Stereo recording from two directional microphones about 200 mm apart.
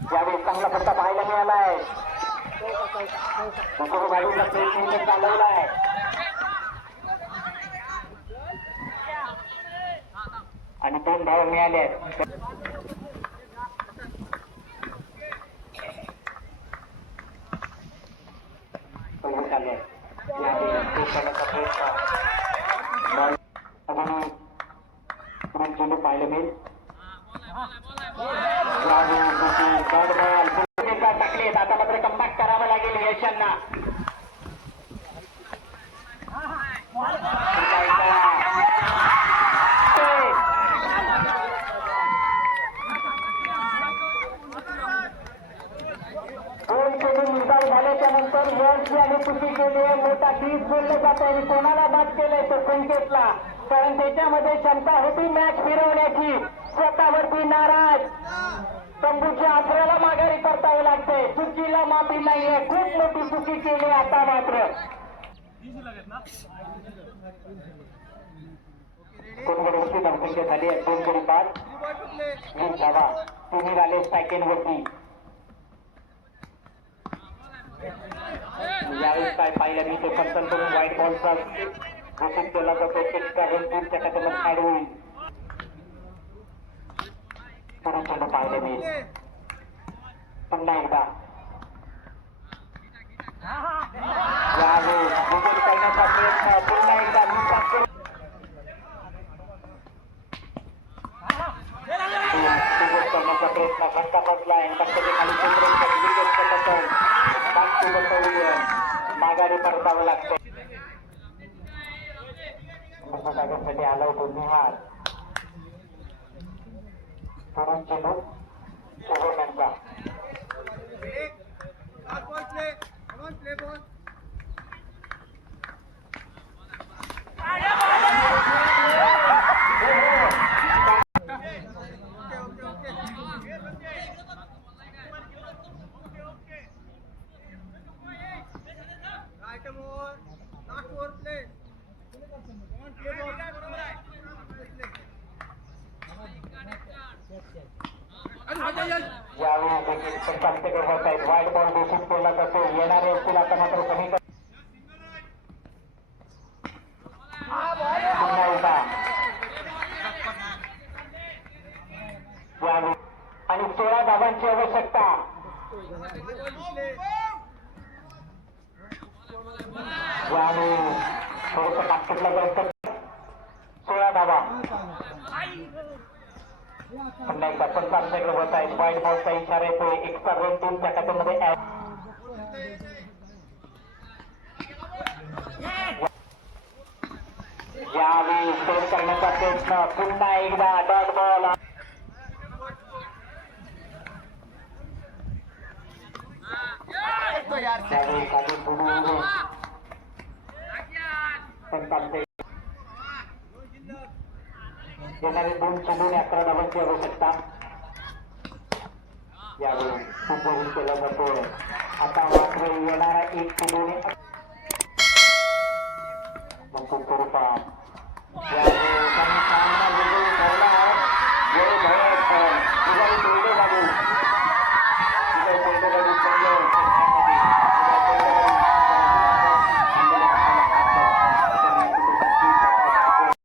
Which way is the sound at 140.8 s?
5° left (ahead or behind).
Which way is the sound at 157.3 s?
Centre (ahead or behind).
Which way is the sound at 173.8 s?
30° left (ahead or behind).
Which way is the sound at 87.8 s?
30° left (ahead or behind).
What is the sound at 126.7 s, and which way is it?
Computer keyboard, centre (ahead or behind).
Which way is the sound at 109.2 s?
40° left (ahead or behind).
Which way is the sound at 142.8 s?
5° left (ahead or behind).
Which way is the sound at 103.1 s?
30° left (ahead or behind).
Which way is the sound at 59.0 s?
30° left (ahead or behind).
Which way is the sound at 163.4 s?
35° left (ahead or behind).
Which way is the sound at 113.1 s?
30° left (ahead or behind).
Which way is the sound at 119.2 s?
35° left (ahead or behind).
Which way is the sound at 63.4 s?
25° left (ahead or behind).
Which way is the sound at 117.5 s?
35° left (ahead or behind).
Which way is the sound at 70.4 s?
40° left (ahead or behind).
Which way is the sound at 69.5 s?
40° left (ahead or behind).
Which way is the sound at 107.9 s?
10° left (ahead or behind).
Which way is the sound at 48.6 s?
45° left (ahead or behind).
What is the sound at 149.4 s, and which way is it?
A man's voice, 30° left (ahead or behind).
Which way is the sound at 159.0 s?
10° left (ahead or behind).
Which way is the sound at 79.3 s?
35° left (ahead or behind).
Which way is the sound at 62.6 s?
40° left (ahead or behind).